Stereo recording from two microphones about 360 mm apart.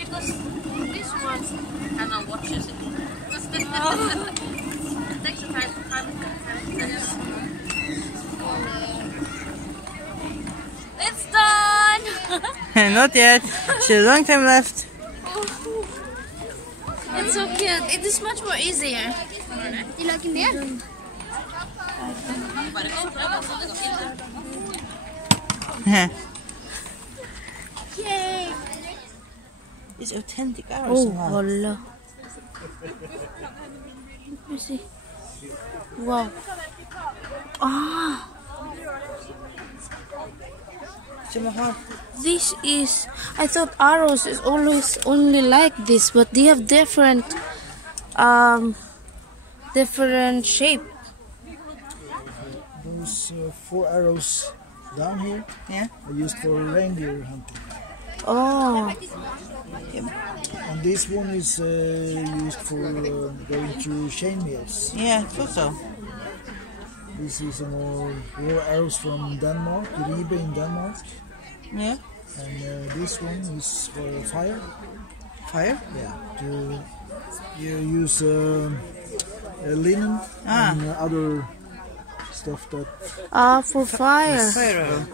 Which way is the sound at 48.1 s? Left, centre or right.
Centre.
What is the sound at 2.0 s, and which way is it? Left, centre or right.
A woman's voice, centre.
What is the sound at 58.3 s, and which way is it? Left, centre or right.
A woman's voice, centre.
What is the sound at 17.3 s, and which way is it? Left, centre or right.
A woman's voice, centre.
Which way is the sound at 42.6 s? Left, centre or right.
Centre.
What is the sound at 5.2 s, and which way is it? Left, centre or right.
Vehicle, centre.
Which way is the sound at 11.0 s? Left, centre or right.
Centre.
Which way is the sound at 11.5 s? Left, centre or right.
Centre.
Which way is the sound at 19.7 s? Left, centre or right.
Right.